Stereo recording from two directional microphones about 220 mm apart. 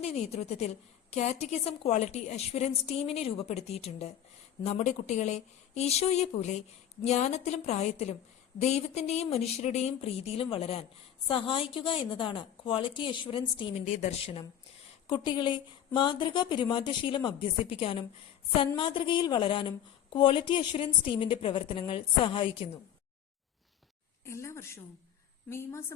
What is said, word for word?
നേതൃത്വത്തിൽ catechism quality assurance ടീമിനെ രൂപപ്പെടുത്തിയിട്ടുണ്ട്. നമ്മുടെ കുട്ടികളെ ഈശോയെ പോലെ ജ്ഞാനത്തിലും പ്രായത്തിലും ദൈവത്തിന്റെയും മനുഷ്യരുടെയും പ്രീതിയിലും വളരാൻ സഹായിക്കുക എന്നതാണ് ക്വാളിറ്റി അഷ്വറൻസ് ടീമിന്റെ ദർശനം. കുട്ടികളെ മാതൃകാ പെരുമാറ്റശീലം അഭ്യസിപ്പിക്കാനും സന്മാതൃകയിൽ വളരാനും ക്വാളിറ്റി അഷ്വറൻസ് ടീമിന്റെ പ്രവർത്തനങ്ങൾ സഹായിക്കുന്നു. എല്ലാ വർഷവും മെയ് മാസം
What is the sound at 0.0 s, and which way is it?
A woman's voice, 30° left (ahead or behind).